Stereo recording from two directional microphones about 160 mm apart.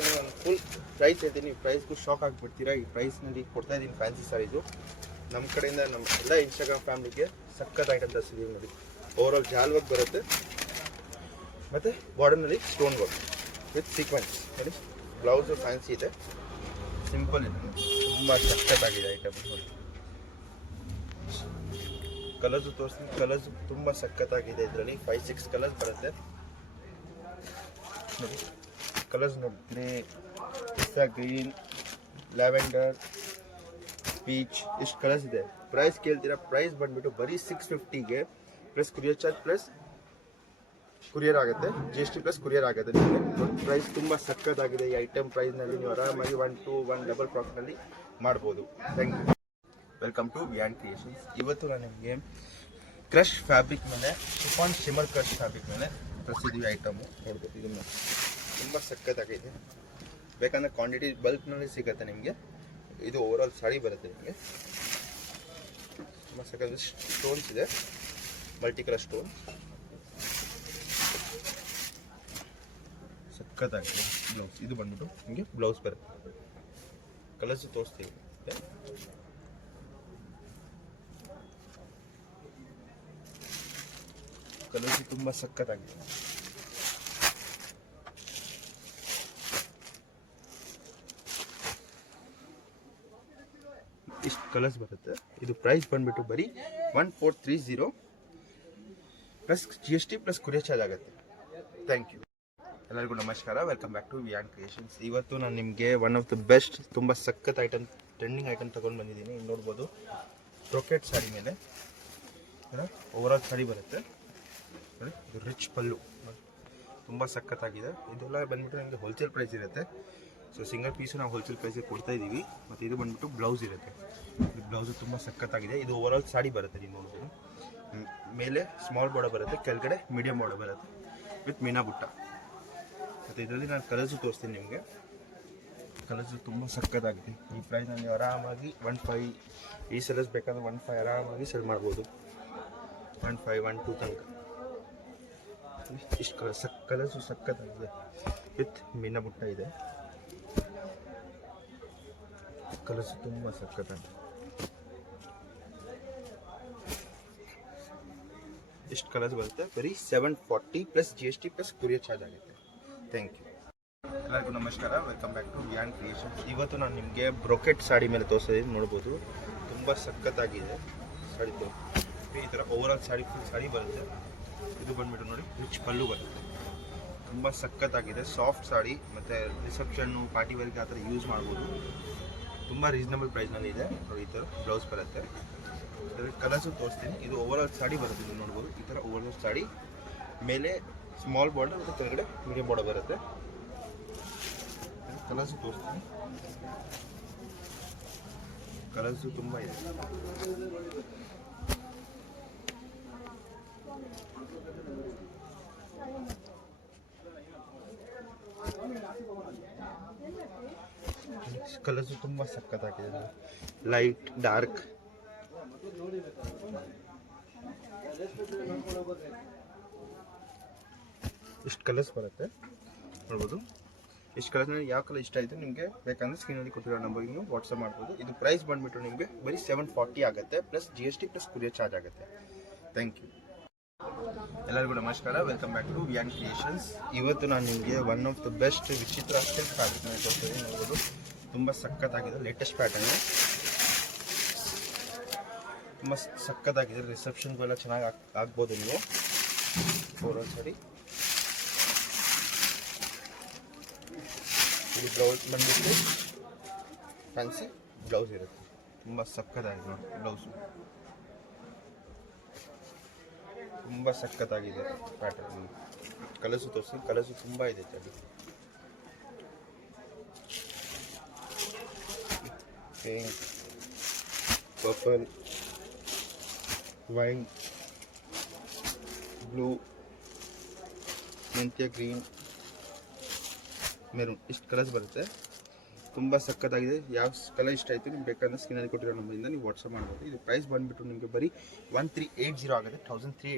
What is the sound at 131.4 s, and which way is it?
A man's voice, 70° right (ahead or behind).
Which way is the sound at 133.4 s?
90° right.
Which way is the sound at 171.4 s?
70° right (ahead or behind).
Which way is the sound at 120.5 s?
70° right (ahead or behind).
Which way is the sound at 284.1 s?
65° right (ahead or behind).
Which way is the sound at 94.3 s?
70° left (ahead or behind).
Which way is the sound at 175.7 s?
75° right (ahead or behind).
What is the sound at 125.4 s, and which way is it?
A man's voice, 90° right.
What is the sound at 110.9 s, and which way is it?
Speech, 50° right (ahead or behind).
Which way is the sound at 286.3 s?
70° right (ahead or behind).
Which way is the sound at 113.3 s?
70° right (ahead or behind).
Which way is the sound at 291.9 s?
90° right.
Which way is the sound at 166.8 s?
90° right.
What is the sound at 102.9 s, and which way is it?
Speech, 20° right (ahead or behind).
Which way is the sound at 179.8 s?
90° right.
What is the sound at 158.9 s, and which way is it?
Speech, 50° right (ahead or behind).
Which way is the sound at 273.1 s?
35° right (ahead or behind).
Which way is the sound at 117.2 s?
60° right (ahead or behind).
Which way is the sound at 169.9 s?
90° right.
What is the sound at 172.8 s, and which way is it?
Speech, 90° right.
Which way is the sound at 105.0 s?
50° right (ahead or behind).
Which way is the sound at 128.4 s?
70° right (ahead or behind).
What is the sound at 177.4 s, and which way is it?
Speech, 70° right (ahead or behind).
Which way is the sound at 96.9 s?
90° left.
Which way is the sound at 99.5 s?
90° left.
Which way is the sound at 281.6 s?
70° right (ahead or behind).